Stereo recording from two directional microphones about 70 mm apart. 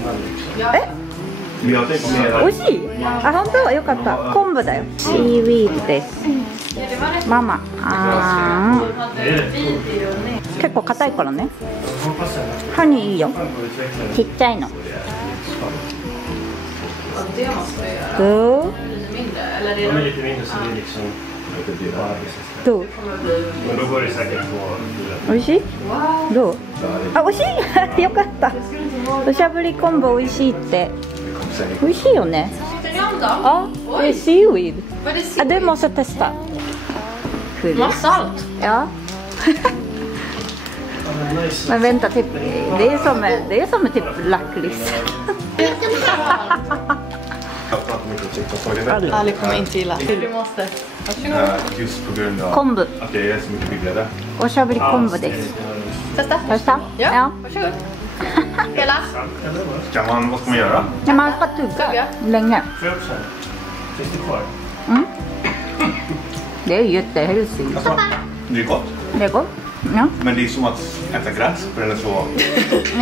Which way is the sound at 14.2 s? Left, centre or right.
Right.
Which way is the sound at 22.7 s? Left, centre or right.
Right.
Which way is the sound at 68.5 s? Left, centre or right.
Centre.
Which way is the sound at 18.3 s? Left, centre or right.
Right.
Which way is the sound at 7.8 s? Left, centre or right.
Right.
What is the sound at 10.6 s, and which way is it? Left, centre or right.
A woman's voice, right.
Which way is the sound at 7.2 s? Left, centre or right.
Centre.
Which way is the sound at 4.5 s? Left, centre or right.
Right.